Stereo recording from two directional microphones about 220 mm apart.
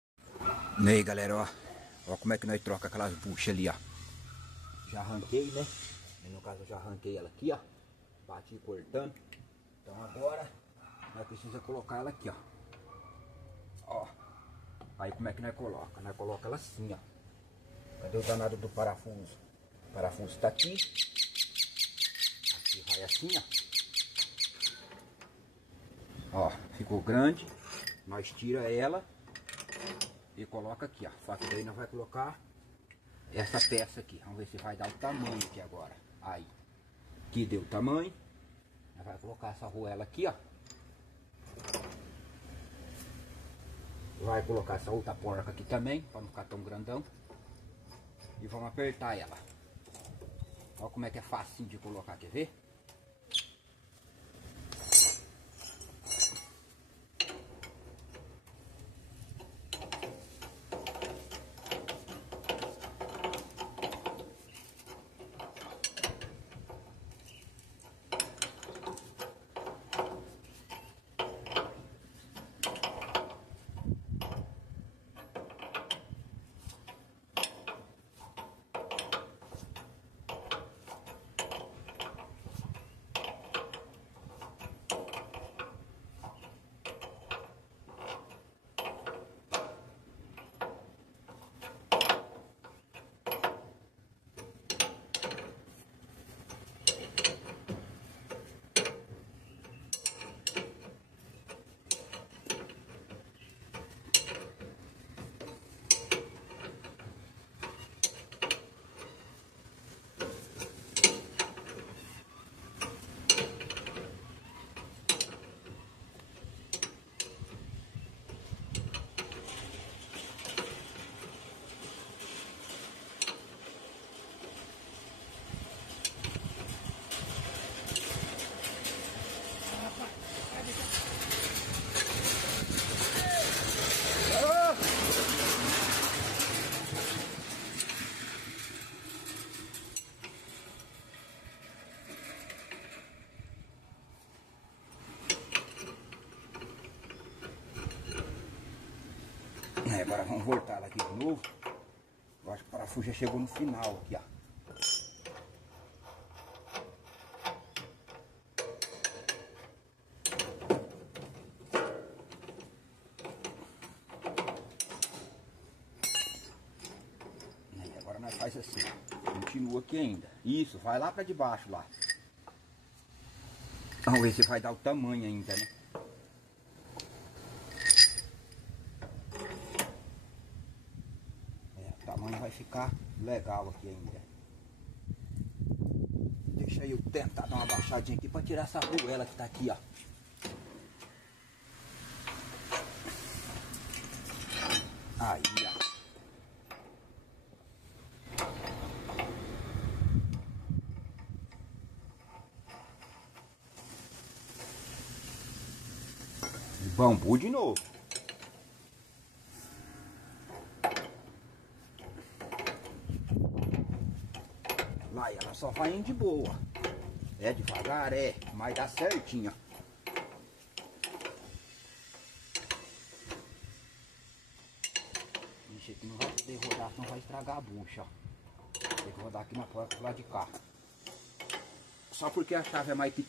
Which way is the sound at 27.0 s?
10° left (ahead or behind).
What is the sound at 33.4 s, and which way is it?
Speech, 5° left (ahead or behind).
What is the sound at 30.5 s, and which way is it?
Cutlery, 10° left (ahead or behind).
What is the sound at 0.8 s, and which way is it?
Speech, centre (ahead or behind).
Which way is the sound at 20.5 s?
Centre (ahead or behind).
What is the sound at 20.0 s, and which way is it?
Speech, 15° left (ahead or behind).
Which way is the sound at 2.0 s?
10° left (ahead or behind).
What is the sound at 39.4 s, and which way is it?
Cutlery, 5° left (ahead or behind).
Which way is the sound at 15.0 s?
10° left (ahead or behind).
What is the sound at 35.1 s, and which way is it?
Speech, 5° right (ahead or behind).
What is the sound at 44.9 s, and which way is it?
Cutlery, 10° left (ahead or behind).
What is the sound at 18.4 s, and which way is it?
Speech, 15° left (ahead or behind).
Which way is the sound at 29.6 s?
5° right (ahead or behind).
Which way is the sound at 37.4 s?
10° left (ahead or behind).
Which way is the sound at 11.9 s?
10° left (ahead or behind).